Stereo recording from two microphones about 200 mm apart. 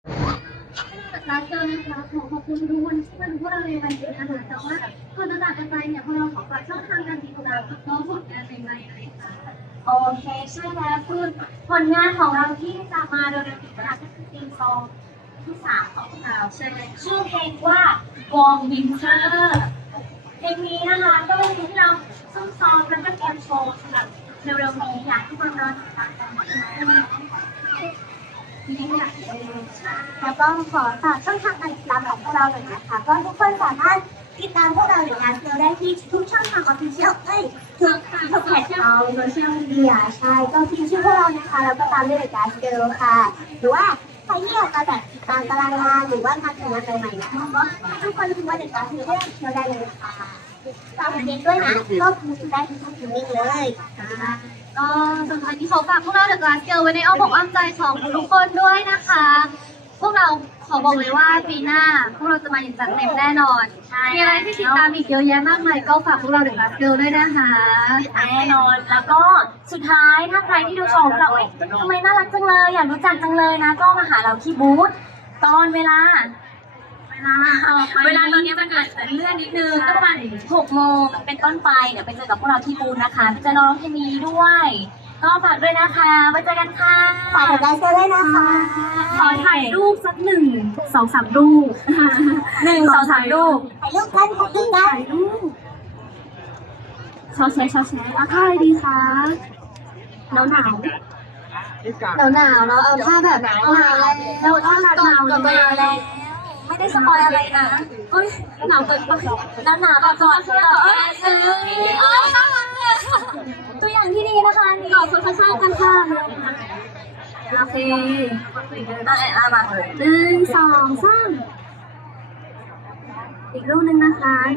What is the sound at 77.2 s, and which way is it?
A woman's voice, 60° right (ahead or behind).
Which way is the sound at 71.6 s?
55° left (ahead or behind).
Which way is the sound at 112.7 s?
25° right (ahead or behind).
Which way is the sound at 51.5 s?
5° left (ahead or behind).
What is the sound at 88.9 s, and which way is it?
A woman's voice, 25° right (ahead or behind).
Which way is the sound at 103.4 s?
50° right (ahead or behind).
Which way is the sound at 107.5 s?
30° right (ahead or behind).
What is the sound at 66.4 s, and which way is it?
A woman's voice, 40° right (ahead or behind).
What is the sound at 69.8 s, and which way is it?
A woman's voice, 15° right (ahead or behind).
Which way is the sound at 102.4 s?
25° right (ahead or behind).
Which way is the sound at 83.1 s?
20° right (ahead or behind).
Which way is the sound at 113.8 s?
30° right (ahead or behind).